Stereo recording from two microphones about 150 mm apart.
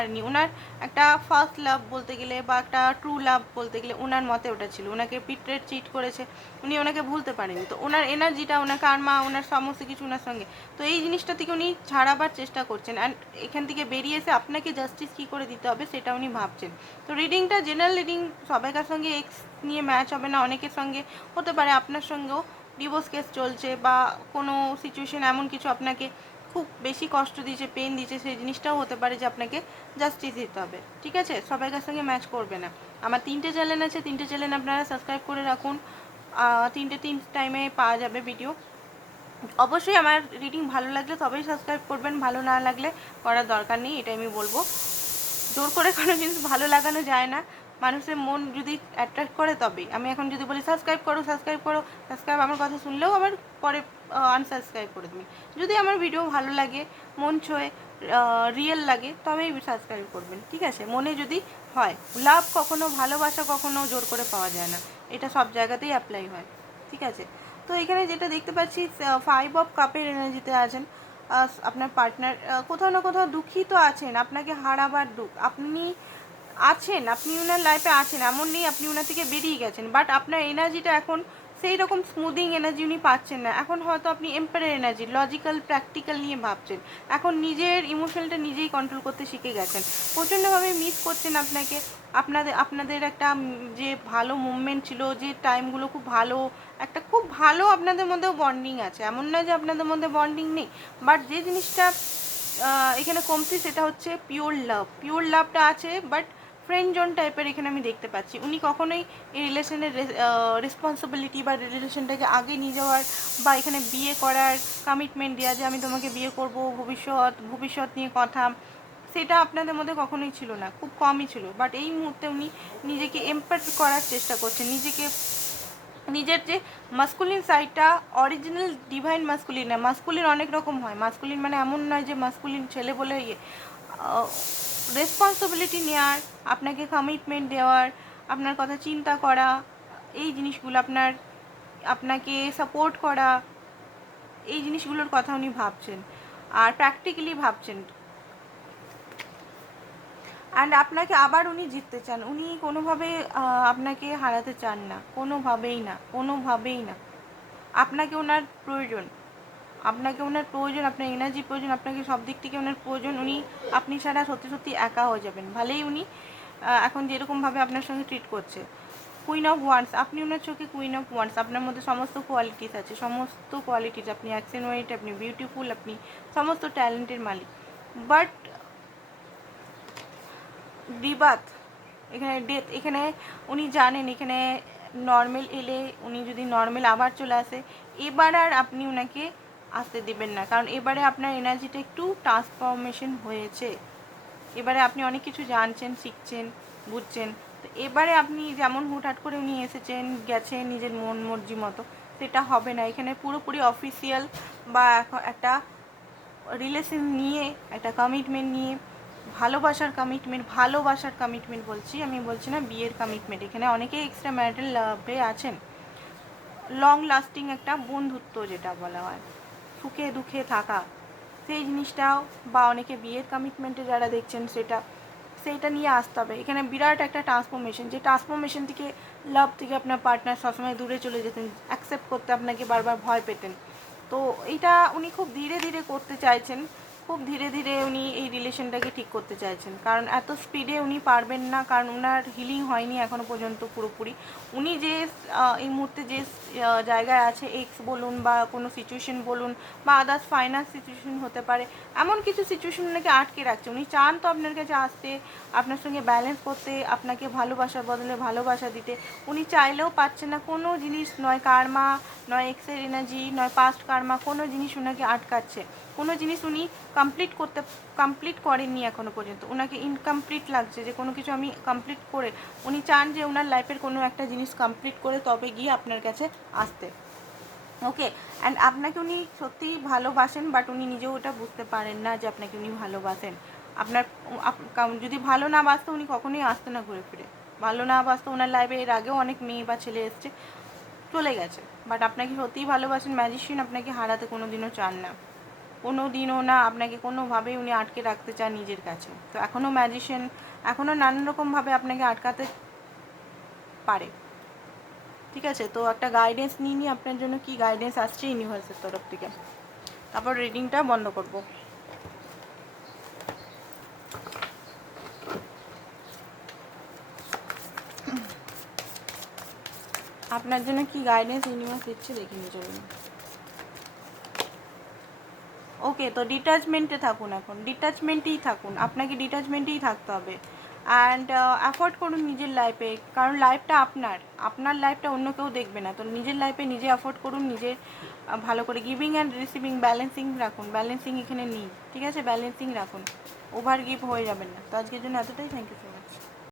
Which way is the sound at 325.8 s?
15° right (ahead or behind).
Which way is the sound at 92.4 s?
10° right (ahead or behind).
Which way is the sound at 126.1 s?
10° right (ahead or behind).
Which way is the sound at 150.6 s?
15° right (ahead or behind).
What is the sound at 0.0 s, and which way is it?
A woman's voice, centre (ahead or behind).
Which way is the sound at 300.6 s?
15° right (ahead or behind).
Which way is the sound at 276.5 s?
25° right (ahead or behind).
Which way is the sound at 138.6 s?
10° right (ahead or behind).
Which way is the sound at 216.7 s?
10° right (ahead or behind).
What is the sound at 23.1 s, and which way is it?
A woman's voice, 5° right (ahead or behind).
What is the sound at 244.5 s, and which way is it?
A woman's voice, 10° right (ahead or behind).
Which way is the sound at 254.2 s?
10° right (ahead or behind).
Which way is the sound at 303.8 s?
10° right (ahead or behind).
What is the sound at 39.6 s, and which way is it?
A woman's voice, 5° right (ahead or behind).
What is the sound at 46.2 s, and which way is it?
A woman's voice, centre (ahead or behind).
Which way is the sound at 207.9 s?
5° right (ahead or behind).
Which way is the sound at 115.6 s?
10° right (ahead or behind).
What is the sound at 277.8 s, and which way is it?
A woman's voice, 20° right (ahead or behind).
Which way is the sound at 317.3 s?
20° right (ahead or behind).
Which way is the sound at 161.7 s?
5° right (ahead or behind).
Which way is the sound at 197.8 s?
10° right (ahead or behind).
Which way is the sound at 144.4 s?
10° right (ahead or behind).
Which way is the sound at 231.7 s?
5° right (ahead or behind).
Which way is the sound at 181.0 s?
15° right (ahead or behind).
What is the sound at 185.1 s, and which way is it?
A woman's voice, 10° right (ahead or behind).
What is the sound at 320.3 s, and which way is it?
A woman's voice, 15° right (ahead or behind).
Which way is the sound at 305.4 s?
Centre (ahead or behind).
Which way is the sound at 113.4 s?
10° right (ahead or behind).